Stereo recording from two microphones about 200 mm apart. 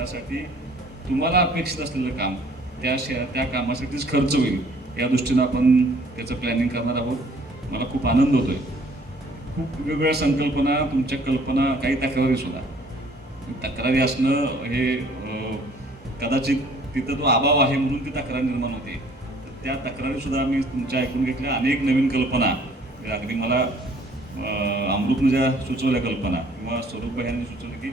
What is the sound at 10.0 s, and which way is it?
A man's voice, 55° right (ahead or behind).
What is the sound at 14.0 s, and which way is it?
A man's voice, 55° right (ahead or behind).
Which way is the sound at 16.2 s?
55° right (ahead or behind).